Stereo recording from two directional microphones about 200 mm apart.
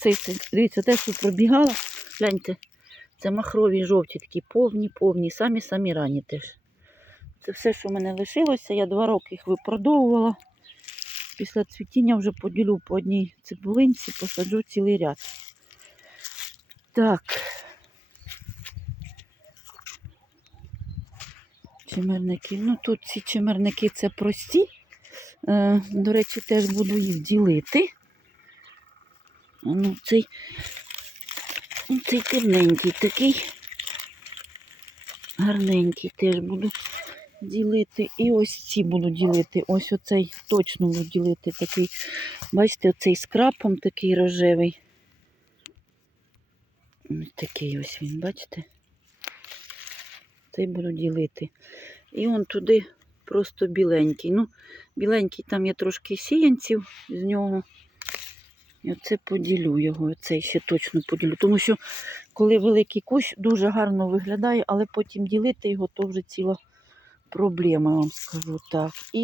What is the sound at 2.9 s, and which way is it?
Speech, 5° right (ahead or behind).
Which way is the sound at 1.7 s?
5° left (ahead or behind).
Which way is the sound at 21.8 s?
15° right (ahead or behind).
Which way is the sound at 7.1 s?
10° right (ahead or behind).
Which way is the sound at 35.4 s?
10° right (ahead or behind).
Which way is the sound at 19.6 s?
15° left (ahead or behind).